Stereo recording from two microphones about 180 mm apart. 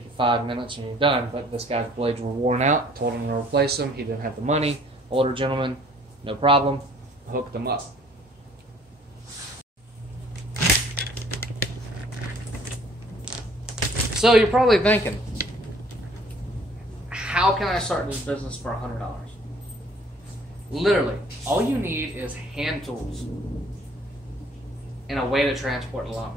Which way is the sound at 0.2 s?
25° right (ahead or behind).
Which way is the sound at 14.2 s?
5° right (ahead or behind).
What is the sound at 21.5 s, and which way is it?
Speech, 10° right (ahead or behind).